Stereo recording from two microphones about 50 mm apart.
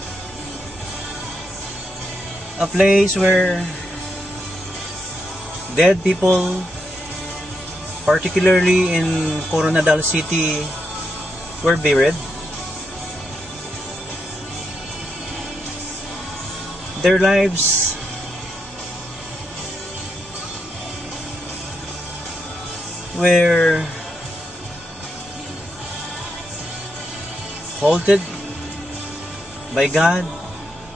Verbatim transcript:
a place where dead people, particularly in Coronadal City, were buried. Their lives were halted by God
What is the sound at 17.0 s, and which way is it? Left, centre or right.
Speech, centre.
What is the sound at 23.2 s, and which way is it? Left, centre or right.
Speech, centre.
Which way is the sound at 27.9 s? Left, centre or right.
Right.